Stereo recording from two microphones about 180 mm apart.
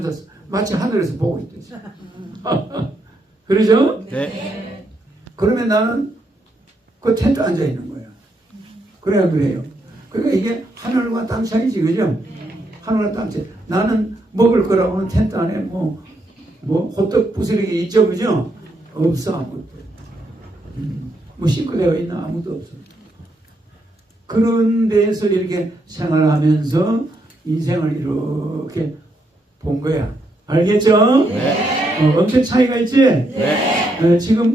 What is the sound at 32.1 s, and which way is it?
Speech, 25° right (ahead or behind).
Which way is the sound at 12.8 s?
20° right (ahead or behind).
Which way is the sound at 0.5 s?
20° right (ahead or behind).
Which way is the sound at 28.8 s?
20° right (ahead or behind).